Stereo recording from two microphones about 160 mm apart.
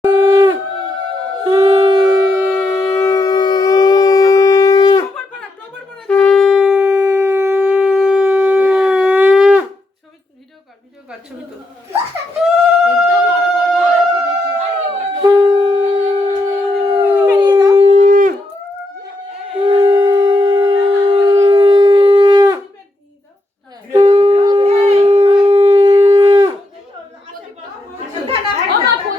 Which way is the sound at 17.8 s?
40° right (ahead or behind).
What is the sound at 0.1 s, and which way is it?
Shofar, 25° right (ahead or behind).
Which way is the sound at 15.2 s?
25° right (ahead or behind).